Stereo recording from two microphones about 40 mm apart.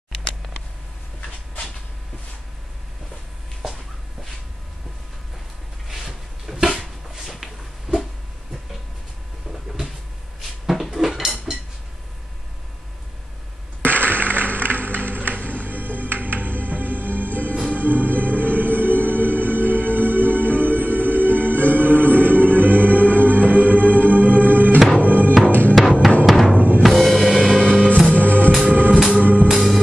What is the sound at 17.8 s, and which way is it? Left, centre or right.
Music, right.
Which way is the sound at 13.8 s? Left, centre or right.
Right.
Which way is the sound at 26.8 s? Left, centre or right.
Centre.